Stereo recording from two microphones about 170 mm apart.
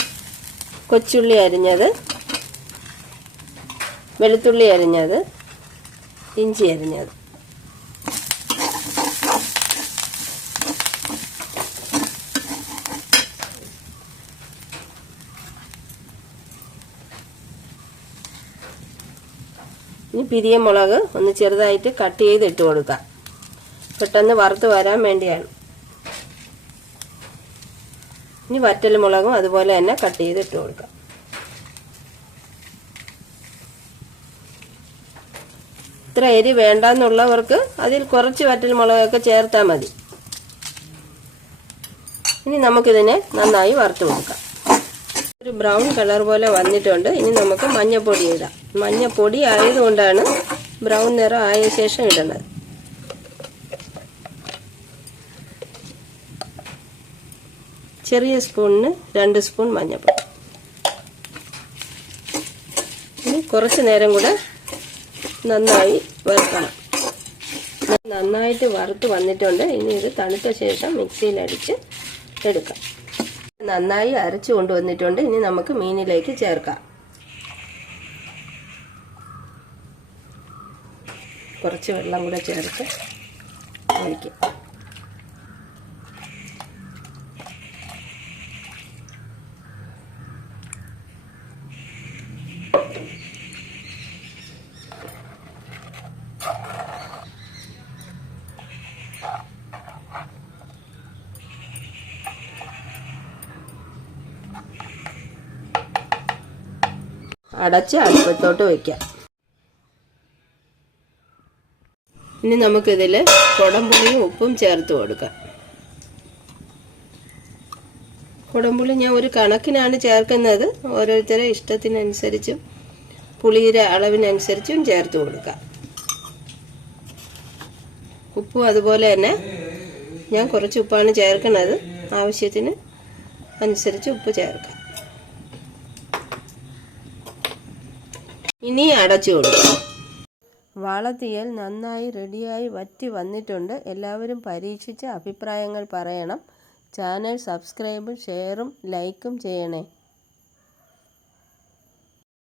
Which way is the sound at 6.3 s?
40° right (ahead or behind).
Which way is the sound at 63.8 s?
30° right (ahead or behind).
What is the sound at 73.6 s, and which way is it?
A woman's voice, 30° right (ahead or behind).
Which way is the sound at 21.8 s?
35° right (ahead or behind).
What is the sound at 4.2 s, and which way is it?
Speech, 35° right (ahead or behind).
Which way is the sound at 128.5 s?
65° right (ahead or behind).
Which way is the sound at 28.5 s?
40° right (ahead or behind).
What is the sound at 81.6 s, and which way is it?
A woman's voice, 35° right (ahead or behind).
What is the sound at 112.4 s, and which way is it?
Speech, 65° right (ahead or behind).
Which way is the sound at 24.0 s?
30° right (ahead or behind).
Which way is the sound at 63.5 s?
15° right (ahead or behind).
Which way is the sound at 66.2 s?
20° right (ahead or behind).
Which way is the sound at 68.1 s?
35° left (ahead or behind).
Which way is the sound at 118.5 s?
65° right (ahead or behind).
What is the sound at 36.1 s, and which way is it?
Speech, 40° right (ahead or behind).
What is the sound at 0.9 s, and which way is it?
Speech, 40° right (ahead or behind).